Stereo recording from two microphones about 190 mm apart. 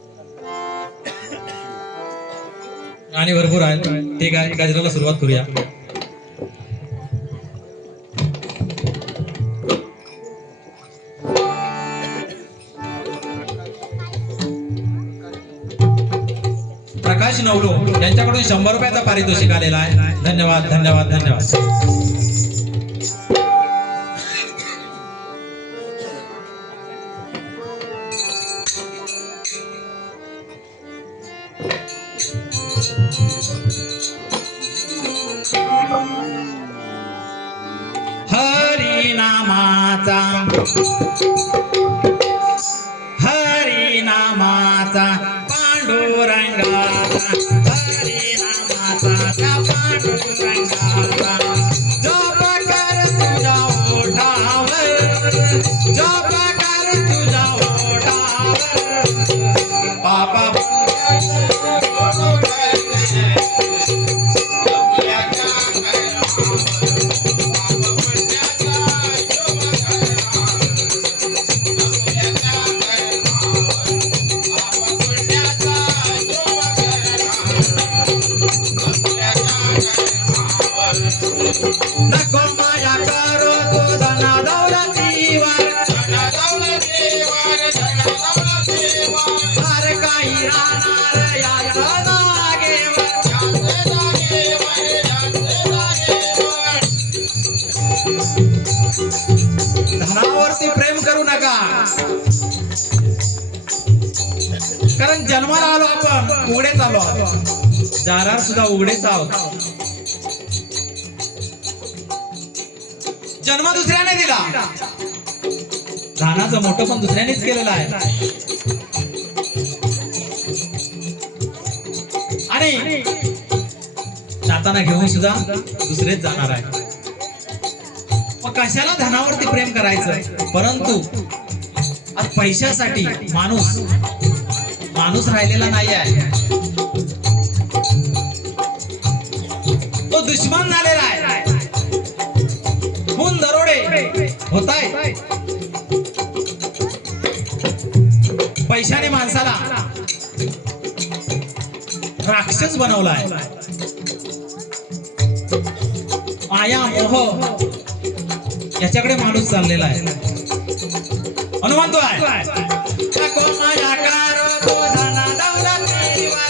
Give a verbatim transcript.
गाणी भरपूर आहेत, ठीक आहे, गजराला सुरुवात करूया. प्रकाश नवलो यांच्याकडून शंभर रुपयाचा पारितोषिक आलेला आहे. धन्यवाद धन्यवाद धन्यवाद. हरी नामाचा हरी नामाचा पांडुरंगाचा हरी नामाचा त्या पांडुरंगाचा जप कर तुझ्या ओठावर जप कर तुझ्या ओठावर पापा नको माया करो तो धना दौलतीवर धना दौलतीवर धना दौलतीवर हर काही राहणार याच जागेवर याच जागेवर याच जागेवर. धनावरती प्रेम करू नका, कारण जन्माला आलो आपण उघडेच आलो आहोत, जाणार सुद्धा उघडेच आहोत. जन्म दुसऱ्याने दिला, लहानाचं मोठं पण दुसऱ्यानेच केलेलं आहे. आणि जाताना घेऊन सुद्धा दुसरेच जाणार आहे. मग कशाला धनावरती प्रेम करायचं? परंतु आज पैशासाठी माणूस माणूस राहिलेला नाही आहे, तो दुश्मन झालेला आहे. खून दरोडे होत आहेत, पैशाने माणसाला राक्षस बनवला आहे. माया मोह याच्याकडे माणूस चाललेला आहे. म्हणून म्हणतो आहे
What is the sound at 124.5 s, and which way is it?
Speech, 55° left (ahead or behind).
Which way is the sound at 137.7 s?
30° left (ahead or behind).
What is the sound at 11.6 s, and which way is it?
Music, 60° left (ahead or behind).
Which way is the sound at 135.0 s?
60° left (ahead or behind).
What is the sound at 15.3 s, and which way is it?
Music, 30° left (ahead or behind).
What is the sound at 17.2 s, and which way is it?
Music, 55° left (ahead or behind).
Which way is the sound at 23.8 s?
60° left (ahead or behind).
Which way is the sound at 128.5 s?
55° left (ahead or behind).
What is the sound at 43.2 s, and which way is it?
Mantra, 60° left (ahead or behind).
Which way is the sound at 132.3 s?
60° left (ahead or behind).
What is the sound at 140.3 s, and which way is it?
Speech, 60° left (ahead or behind).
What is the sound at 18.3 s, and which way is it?
A man's voice, 55° left (ahead or behind).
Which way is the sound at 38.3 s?
60° left (ahead or behind).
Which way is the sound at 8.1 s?
30° left (ahead or behind).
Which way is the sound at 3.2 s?
60° left (ahead or behind).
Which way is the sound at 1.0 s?
55° right (ahead or behind).